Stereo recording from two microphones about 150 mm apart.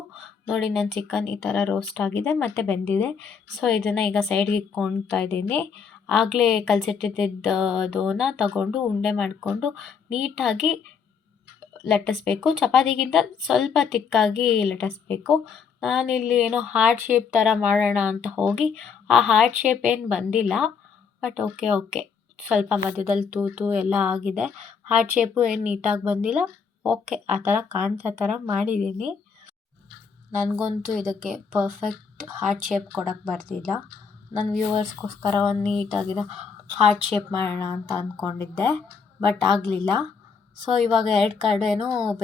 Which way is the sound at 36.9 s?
5° left (ahead or behind).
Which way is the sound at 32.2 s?
5° right (ahead or behind).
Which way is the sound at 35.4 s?
5° left (ahead or behind).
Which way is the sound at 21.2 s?
5° right (ahead or behind).